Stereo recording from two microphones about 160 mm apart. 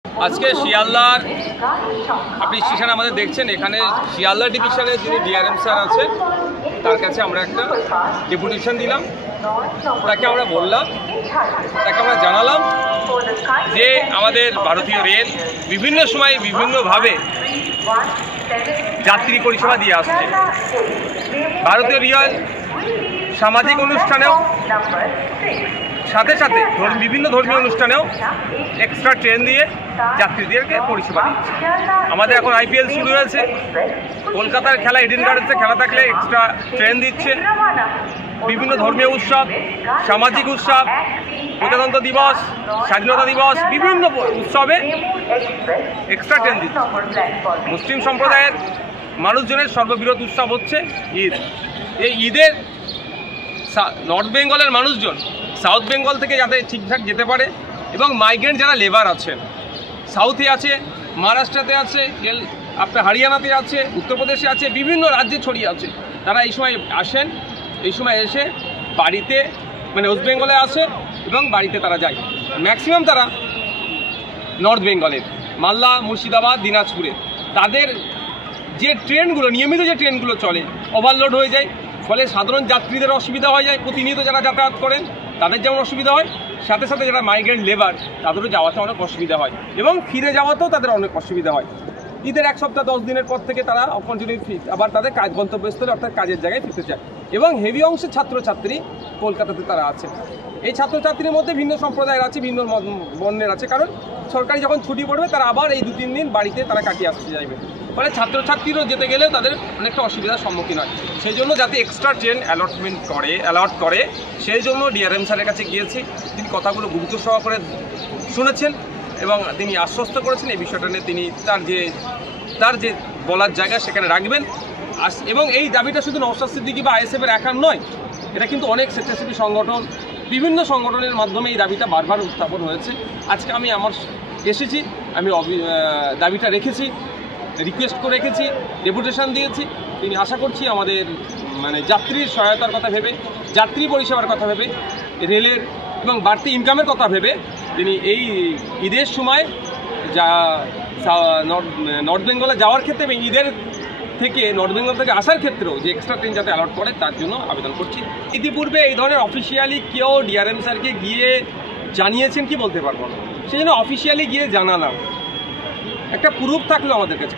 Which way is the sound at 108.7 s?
35° left (ahead or behind).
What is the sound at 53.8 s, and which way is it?
A man's voice, centre (ahead or behind).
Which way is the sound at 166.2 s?
45° left (ahead or behind).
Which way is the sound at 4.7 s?
30° left (ahead or behind).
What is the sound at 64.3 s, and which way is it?
A man's voice, 40° left (ahead or behind).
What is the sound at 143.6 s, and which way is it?
A man's voice, 35° left (ahead or behind).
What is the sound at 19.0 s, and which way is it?
A man's voice, 10° left (ahead or behind).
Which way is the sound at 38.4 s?
10° left (ahead or behind).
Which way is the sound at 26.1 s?
15° left (ahead or behind).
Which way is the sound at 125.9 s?
35° left (ahead or behind).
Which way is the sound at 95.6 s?
20° left (ahead or behind).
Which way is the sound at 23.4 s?
15° left (ahead or behind).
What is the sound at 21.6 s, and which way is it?
A man's voice, 10° left (ahead or behind).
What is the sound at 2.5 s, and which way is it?
A man's voice, 5° right (ahead or behind).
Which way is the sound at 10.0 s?
Centre (ahead or behind).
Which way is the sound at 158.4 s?
45° left (ahead or behind).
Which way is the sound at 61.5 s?
35° left (ahead or behind).